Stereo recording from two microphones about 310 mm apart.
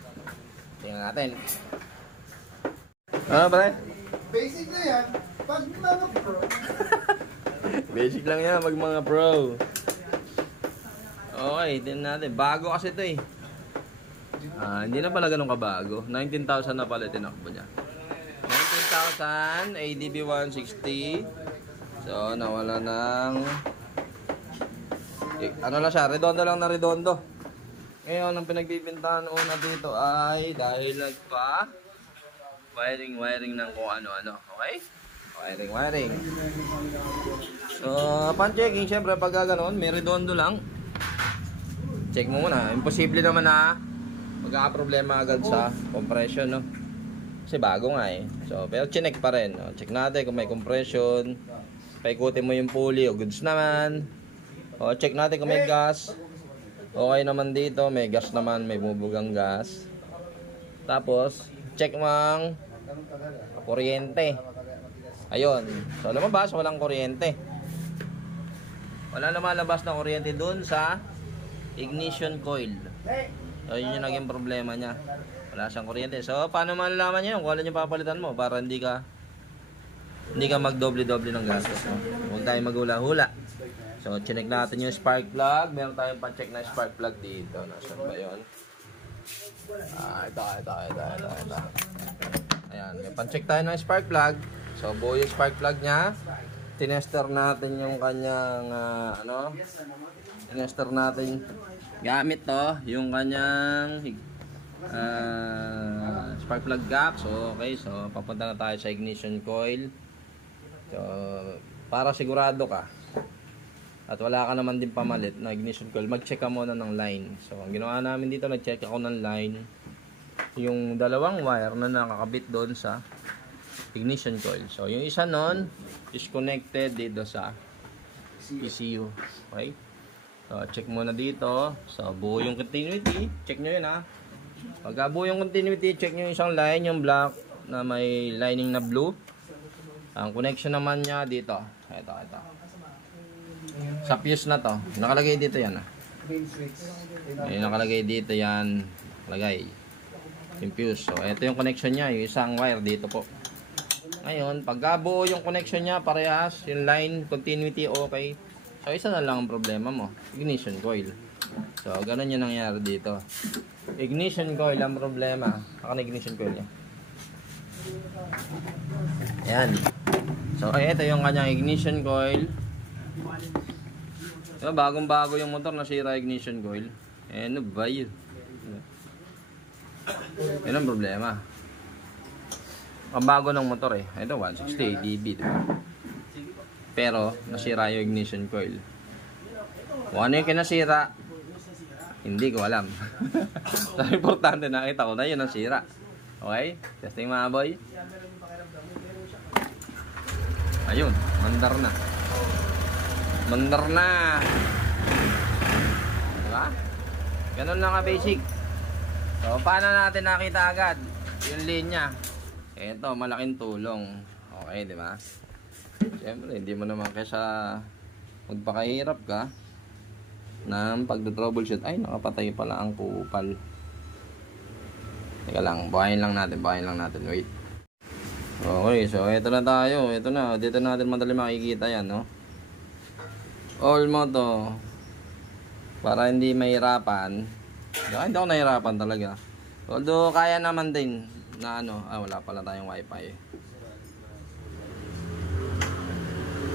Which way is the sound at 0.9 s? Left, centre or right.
Centre.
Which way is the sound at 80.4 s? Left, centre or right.
Centre.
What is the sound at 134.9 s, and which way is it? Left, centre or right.
Speech, centre.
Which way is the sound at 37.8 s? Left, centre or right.
Centre.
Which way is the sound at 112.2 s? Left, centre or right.
Centre.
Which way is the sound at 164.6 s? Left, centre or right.
Centre.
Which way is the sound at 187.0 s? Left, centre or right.
Centre.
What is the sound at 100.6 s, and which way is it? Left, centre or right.
Speech, centre.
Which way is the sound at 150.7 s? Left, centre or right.
Centre.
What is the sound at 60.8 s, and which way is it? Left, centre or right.
Speech, left.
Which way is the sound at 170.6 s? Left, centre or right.
Centre.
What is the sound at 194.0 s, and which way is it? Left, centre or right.
Speech, centre.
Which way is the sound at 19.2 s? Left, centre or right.
Centre.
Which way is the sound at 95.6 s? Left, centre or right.
Centre.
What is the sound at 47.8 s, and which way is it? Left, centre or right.
Speech, centre.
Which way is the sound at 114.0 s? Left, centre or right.
Centre.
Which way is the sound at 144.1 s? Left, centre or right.
Centre.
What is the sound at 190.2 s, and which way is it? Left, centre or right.
Speech, centre.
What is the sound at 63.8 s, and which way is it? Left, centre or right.
A man's voice, centre.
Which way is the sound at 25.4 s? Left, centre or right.
Centre.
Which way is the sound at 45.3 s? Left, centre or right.
Centre.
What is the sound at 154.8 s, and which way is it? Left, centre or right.
Speech, centre.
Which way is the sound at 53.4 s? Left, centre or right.
Left.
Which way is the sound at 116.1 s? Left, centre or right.
Centre.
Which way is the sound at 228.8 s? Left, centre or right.
Centre.